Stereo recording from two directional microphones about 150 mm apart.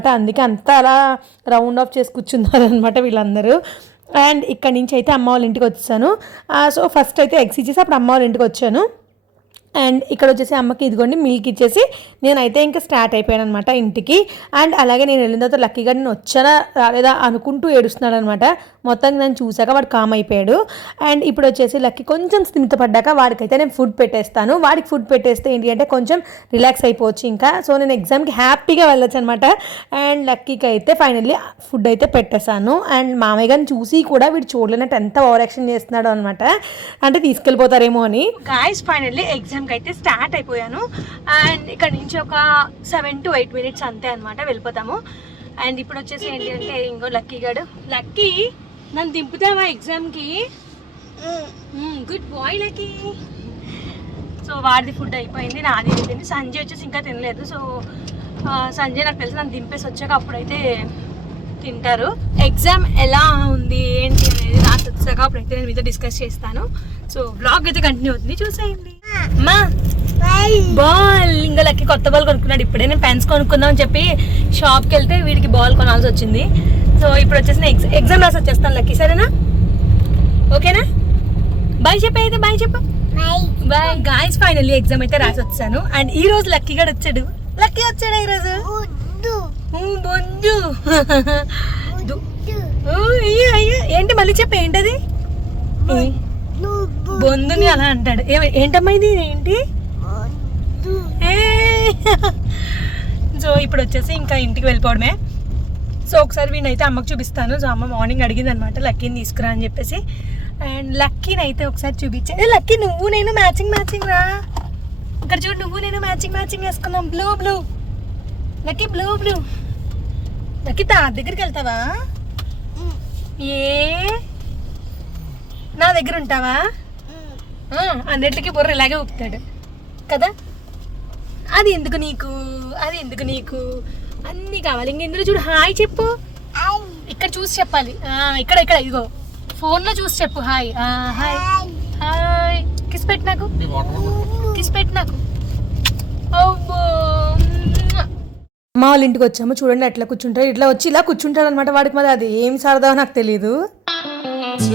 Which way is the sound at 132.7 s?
5° right (ahead or behind).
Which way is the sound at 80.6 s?
5° right (ahead or behind).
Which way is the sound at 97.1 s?
5° right (ahead or behind).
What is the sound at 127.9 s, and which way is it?
Speech, 10° right (ahead or behind).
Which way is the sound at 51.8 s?
45° right (ahead or behind).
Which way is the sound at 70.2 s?
5° left (ahead or behind).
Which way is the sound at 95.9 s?
10° right (ahead or behind).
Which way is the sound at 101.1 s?
10° right (ahead or behind).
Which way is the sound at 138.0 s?
5° right (ahead or behind).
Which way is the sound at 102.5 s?
5° right (ahead or behind).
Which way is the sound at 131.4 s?
5° right (ahead or behind).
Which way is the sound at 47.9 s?
35° right (ahead or behind).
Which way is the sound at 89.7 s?
15° right (ahead or behind).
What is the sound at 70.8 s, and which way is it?
Speech, 10° right (ahead or behind).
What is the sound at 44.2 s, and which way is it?
A woman's voice, 10° right (ahead or behind).